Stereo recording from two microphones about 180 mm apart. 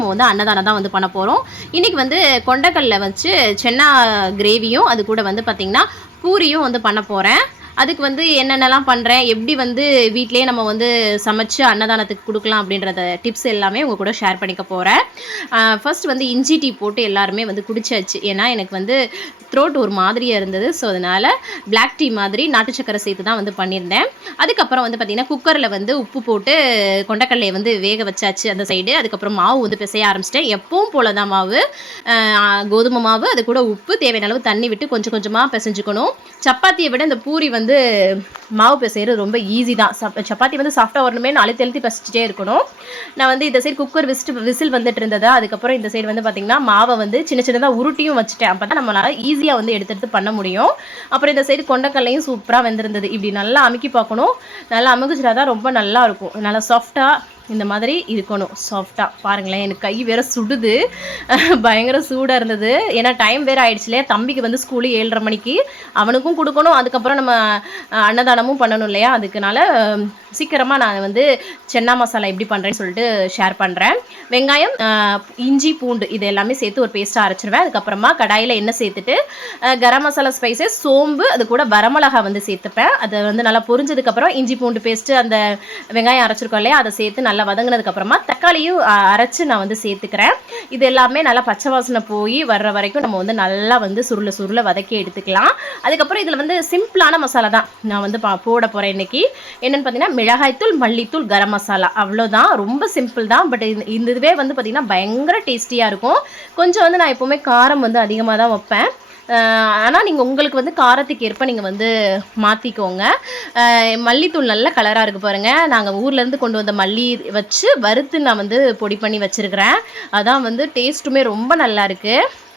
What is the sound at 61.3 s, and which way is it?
A woman's voice, 5° right (ahead or behind).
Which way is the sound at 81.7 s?
10° right (ahead or behind).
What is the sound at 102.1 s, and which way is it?
A woman's voice, 10° right (ahead or behind).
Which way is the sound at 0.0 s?
10° right (ahead or behind).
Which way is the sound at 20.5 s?
5° right (ahead or behind).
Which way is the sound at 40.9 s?
5° right (ahead or behind).